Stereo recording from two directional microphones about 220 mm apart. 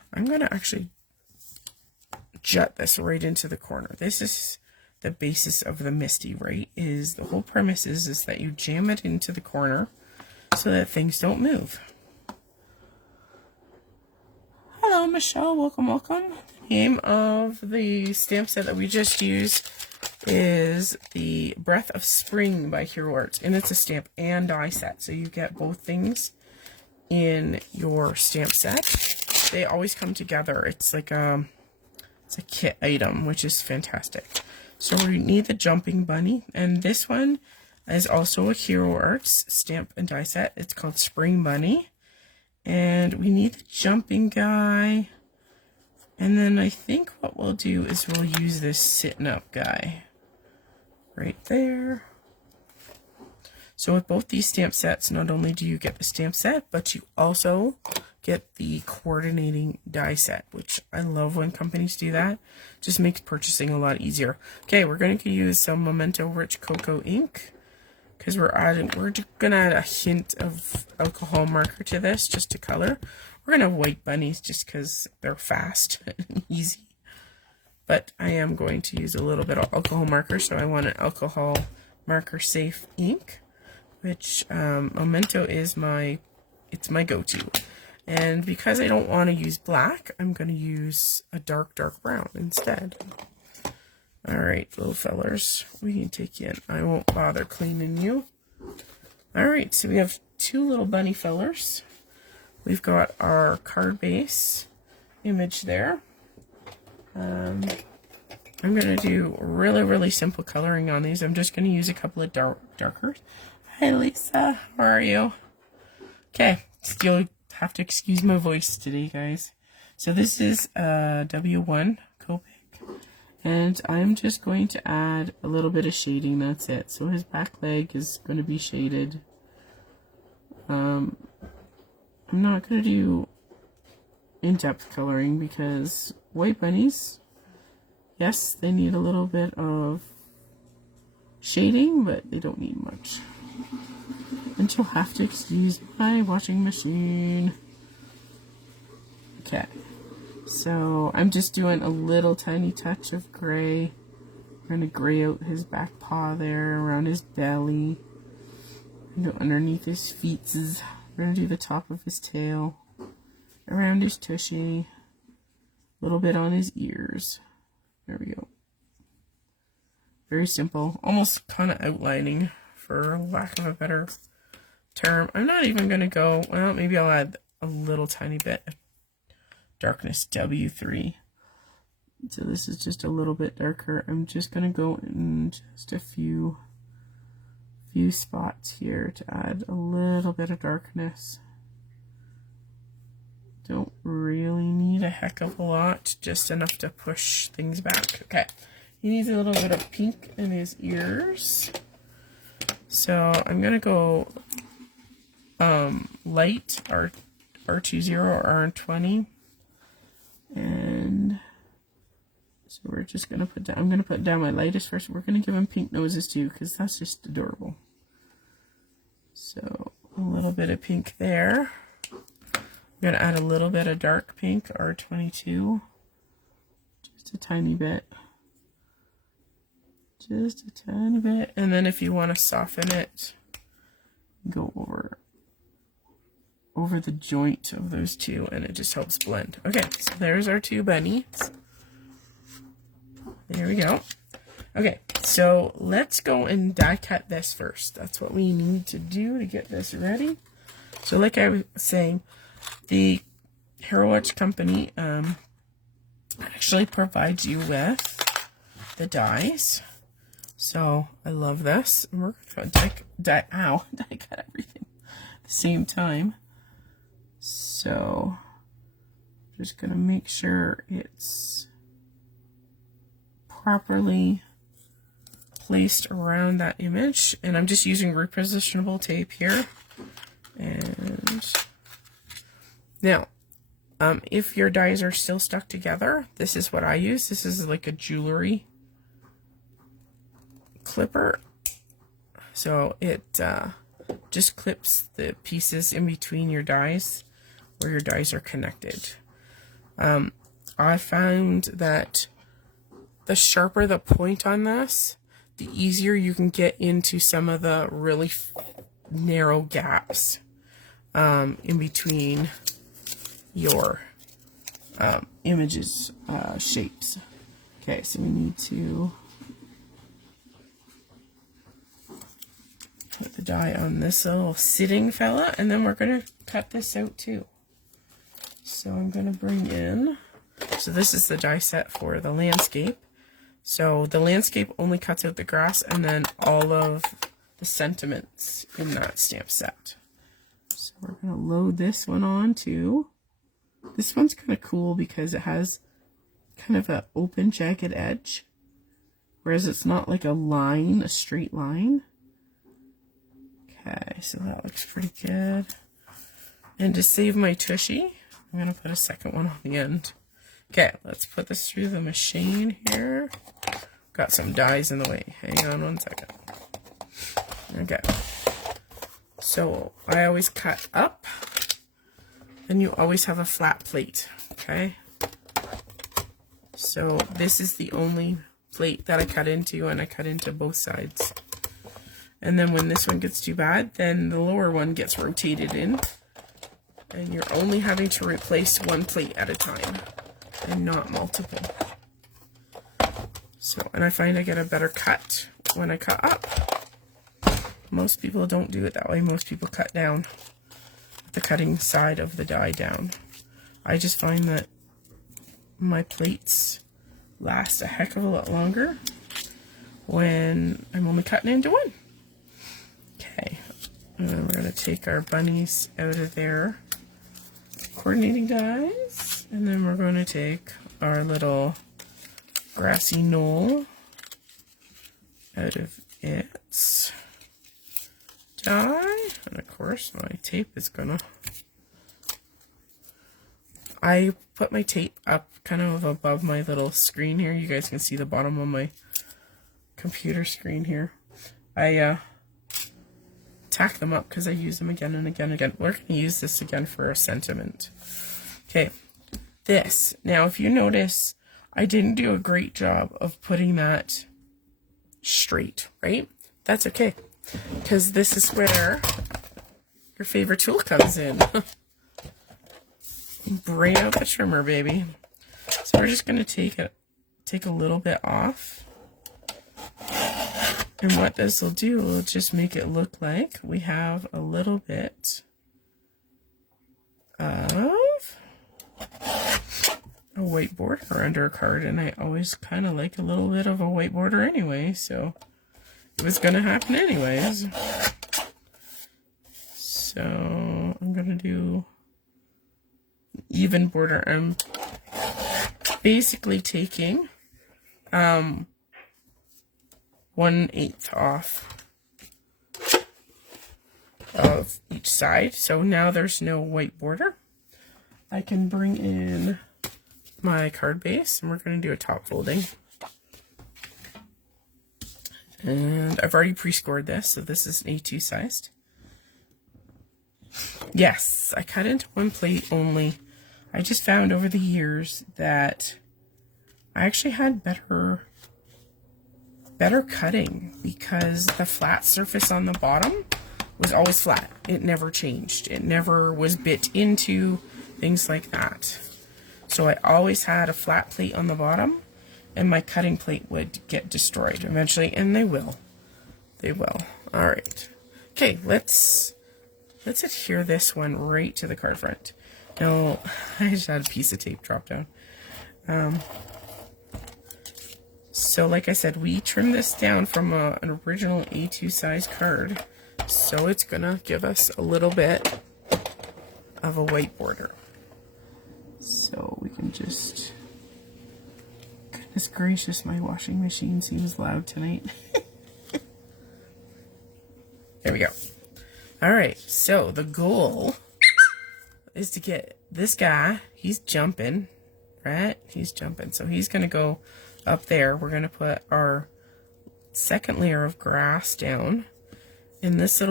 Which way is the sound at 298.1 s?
50° left (ahead or behind).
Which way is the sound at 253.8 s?
40° left (ahead or behind).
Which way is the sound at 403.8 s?
45° left (ahead or behind).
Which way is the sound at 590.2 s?
45° left (ahead or behind).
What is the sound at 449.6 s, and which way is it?
Speech, 50° left (ahead or behind).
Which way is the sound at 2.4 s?
50° left (ahead or behind).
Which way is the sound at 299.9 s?
40° left (ahead or behind).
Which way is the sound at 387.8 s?
50° left (ahead or behind).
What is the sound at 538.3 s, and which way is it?
Speech, 55° left (ahead or behind).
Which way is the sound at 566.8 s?
50° left (ahead or behind).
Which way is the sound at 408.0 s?
45° left (ahead or behind).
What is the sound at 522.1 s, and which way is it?
Speech, 50° left (ahead or behind).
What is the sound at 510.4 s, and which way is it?
Speech, 55° left (ahead or behind).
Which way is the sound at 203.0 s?
45° left (ahead or behind).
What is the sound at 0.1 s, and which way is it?
Speech, 50° left (ahead or behind).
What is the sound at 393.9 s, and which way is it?
Speech, 50° left (ahead or behind).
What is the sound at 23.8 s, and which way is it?
Speech, 50° left (ahead or behind).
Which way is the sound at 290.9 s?
40° left (ahead or behind).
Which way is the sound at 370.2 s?
55° left (ahead or behind).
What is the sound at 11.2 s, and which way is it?
Speech, 45° left (ahead or behind).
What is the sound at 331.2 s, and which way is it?
Speech, 50° left (ahead or behind).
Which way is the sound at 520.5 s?
35° left (ahead or behind).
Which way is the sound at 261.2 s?
40° left (ahead or behind).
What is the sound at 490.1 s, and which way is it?
Dog, 45° left (ahead or behind).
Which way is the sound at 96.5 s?
50° left (ahead or behind).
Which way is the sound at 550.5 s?
50° left (ahead or behind).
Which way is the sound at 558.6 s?
40° left (ahead or behind).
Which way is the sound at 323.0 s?
40° left (ahead or behind).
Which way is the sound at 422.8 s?
45° left (ahead or behind).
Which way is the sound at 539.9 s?
45° left (ahead or behind).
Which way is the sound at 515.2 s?
45° left (ahead or behind).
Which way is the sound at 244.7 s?
50° left (ahead or behind).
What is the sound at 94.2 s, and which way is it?
Speech, 50° left (ahead or behind).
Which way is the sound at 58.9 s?
50° left (ahead or behind).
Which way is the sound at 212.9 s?
25° left (ahead or behind).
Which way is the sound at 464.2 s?
50° left (ahead or behind).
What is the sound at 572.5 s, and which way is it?
Speech, 20° left (ahead or behind).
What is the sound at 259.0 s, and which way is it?
Speech, 40° left (ahead or behind).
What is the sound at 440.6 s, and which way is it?
Speech, 50° left (ahead or behind).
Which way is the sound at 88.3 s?
50° left (ahead or behind).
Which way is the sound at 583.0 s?
50° left (ahead or behind).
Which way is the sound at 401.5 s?
45° left (ahead or behind).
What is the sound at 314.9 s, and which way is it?
Speech, 40° left (ahead or behind).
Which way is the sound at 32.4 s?
40° left (ahead or behind).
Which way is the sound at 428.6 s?
55° left (ahead or behind).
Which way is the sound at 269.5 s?
20° left (ahead or behind).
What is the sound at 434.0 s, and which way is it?
Speech, 50° left (ahead or behind).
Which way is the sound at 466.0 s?
40° left (ahead or behind).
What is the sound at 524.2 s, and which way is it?
Speech, 40° left (ahead or behind).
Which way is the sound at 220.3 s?
40° left (ahead or behind).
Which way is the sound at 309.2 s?
55° left (ahead or behind).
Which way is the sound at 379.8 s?
55° left (ahead or behind).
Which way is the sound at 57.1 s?
55° left (ahead or behind).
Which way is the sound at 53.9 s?
40° left (ahead or behind).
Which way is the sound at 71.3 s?
50° left (ahead or behind).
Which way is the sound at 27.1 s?
50° left (ahead or behind).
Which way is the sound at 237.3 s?
25° left (ahead or behind).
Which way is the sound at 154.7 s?
20° left (ahead or behind).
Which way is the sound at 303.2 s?
55° left (ahead or behind).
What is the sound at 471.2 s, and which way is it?
Speech, 45° left (ahead or behind).